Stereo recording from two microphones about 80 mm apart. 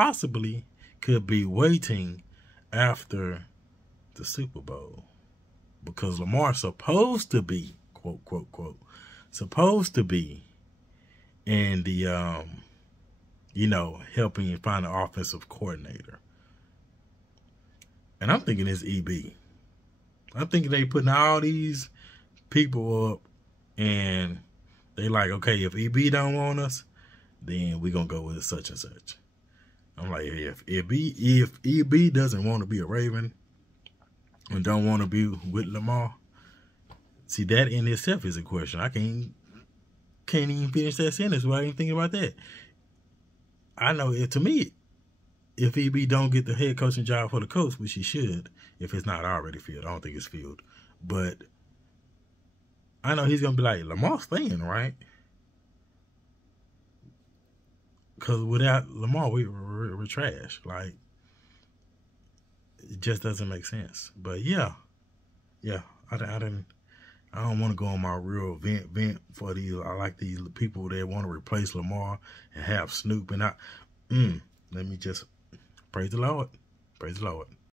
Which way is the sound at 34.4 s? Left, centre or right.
Left.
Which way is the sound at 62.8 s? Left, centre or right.
Left.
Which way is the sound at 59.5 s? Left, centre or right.
Centre.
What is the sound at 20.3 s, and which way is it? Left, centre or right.
Speech, left.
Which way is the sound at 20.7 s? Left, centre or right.
Left.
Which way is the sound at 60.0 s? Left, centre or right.
Left.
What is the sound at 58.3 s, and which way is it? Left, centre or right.
Speech, left.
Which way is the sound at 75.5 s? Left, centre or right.
Left.